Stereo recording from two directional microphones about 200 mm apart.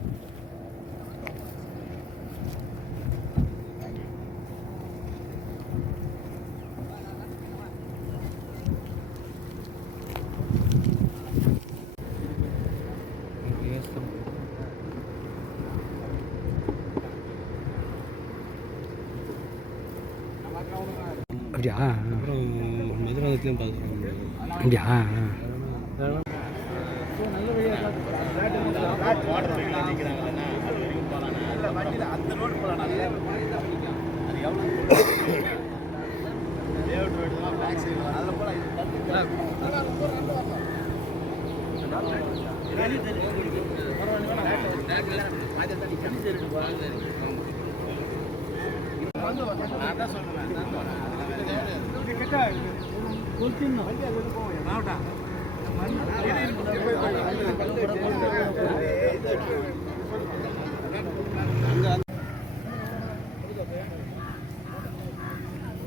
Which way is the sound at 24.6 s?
5° right (ahead or behind).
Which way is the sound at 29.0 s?
Centre (ahead or behind).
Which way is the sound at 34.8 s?
35° left (ahead or behind).